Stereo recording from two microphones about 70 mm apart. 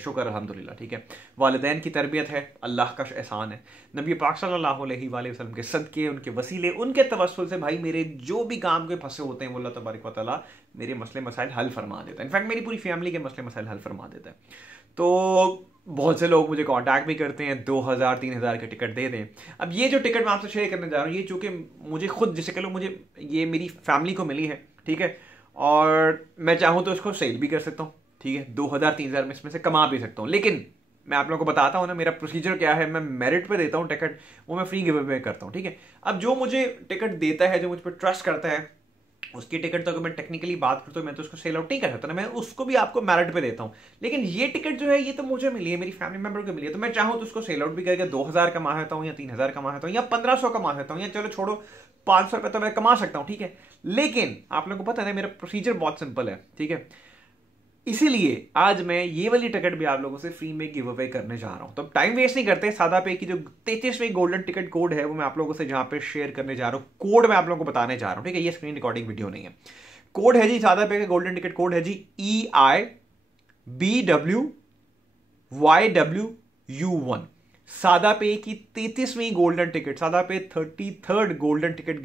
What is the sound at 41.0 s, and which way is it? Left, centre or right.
Speech, centre.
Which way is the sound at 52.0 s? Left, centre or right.
Right.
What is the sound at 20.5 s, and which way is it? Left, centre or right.
A man's voice, centre.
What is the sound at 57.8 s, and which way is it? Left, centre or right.
Speech, right.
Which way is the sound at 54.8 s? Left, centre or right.
Centre.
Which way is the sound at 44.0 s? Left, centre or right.
Centre.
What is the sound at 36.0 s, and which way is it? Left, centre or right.
A man's voice, centre.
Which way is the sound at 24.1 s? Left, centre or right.
Centre.